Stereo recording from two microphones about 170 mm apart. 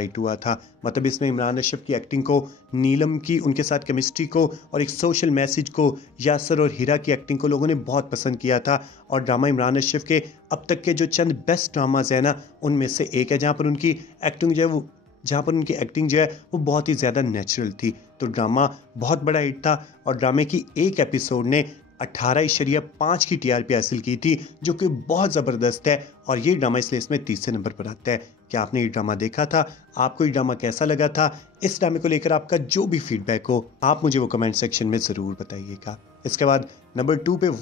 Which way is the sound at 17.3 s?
55° left (ahead or behind).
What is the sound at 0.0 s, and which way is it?
A man's voice, 40° left (ahead or behind).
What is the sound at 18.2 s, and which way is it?
A man's voice, 40° left (ahead or behind).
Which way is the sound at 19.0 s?
40° left (ahead or behind).